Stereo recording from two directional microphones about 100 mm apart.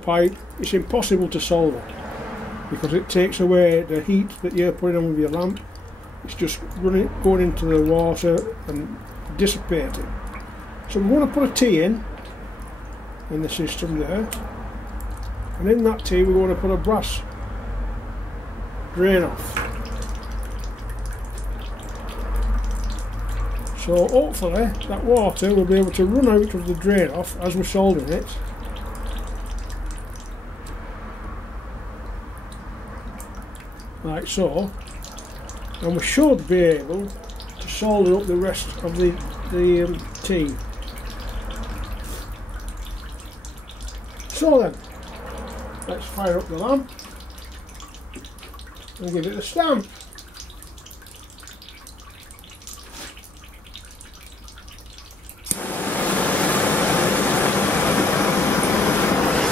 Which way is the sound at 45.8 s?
5° right (ahead or behind).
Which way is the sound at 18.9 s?
5° left (ahead or behind).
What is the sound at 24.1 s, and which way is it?
Speech, 20° left (ahead or behind).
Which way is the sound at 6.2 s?
15° left (ahead or behind).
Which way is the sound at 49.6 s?
10° left (ahead or behind).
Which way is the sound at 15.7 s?
10° left (ahead or behind).